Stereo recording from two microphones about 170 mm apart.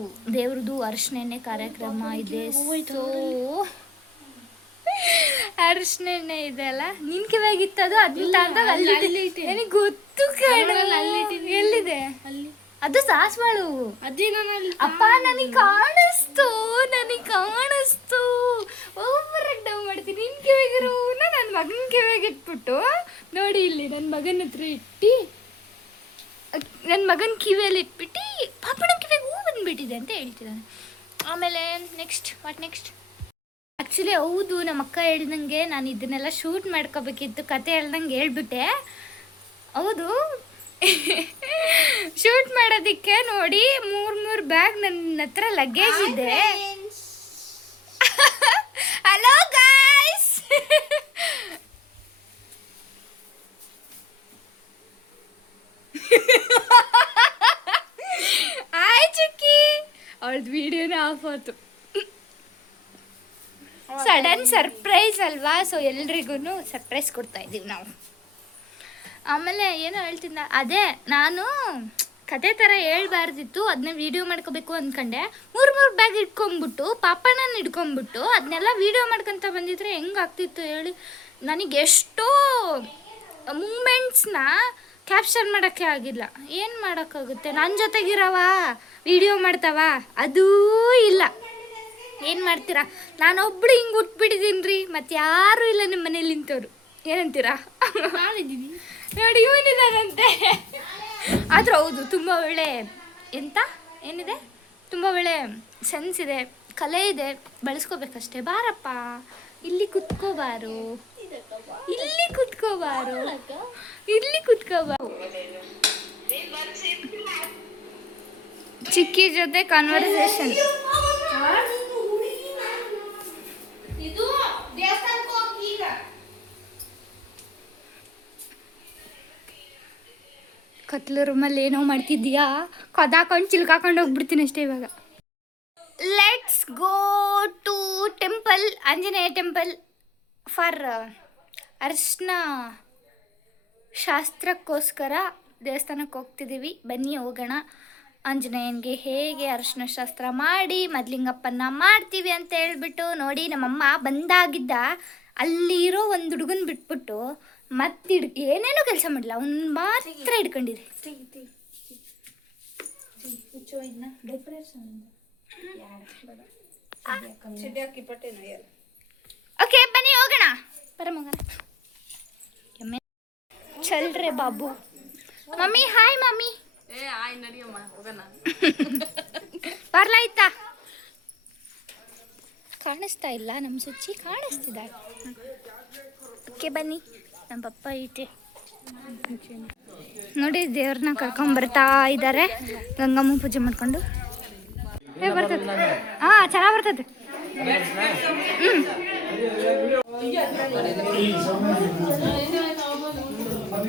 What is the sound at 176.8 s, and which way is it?
A woman's voice, 5° left (ahead or behind).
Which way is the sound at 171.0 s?
25° right (ahead or behind).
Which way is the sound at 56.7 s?
15° left (ahead or behind).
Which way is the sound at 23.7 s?
35° left (ahead or behind).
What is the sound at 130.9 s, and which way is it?
A woman's voice, 20° right (ahead or behind).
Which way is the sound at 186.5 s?
5° right (ahead or behind).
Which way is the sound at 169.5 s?
5° right (ahead or behind).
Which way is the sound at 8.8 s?
60° right (ahead or behind).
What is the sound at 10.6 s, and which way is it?
Speech, 60° right (ahead or behind).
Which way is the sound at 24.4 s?
50° left (ahead or behind).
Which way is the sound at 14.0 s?
55° right (ahead or behind).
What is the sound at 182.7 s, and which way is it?
A woman's voice, 50° right (ahead or behind).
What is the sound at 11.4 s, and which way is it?
A woman's voice, 5° right (ahead or behind).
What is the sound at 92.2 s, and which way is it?
A woman's voice, centre (ahead or behind).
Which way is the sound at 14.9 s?
15° right (ahead or behind).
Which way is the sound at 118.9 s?
5° right (ahead or behind).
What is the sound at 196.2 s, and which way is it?
Speech, centre (ahead or behind).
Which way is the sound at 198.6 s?
5° left (ahead or behind).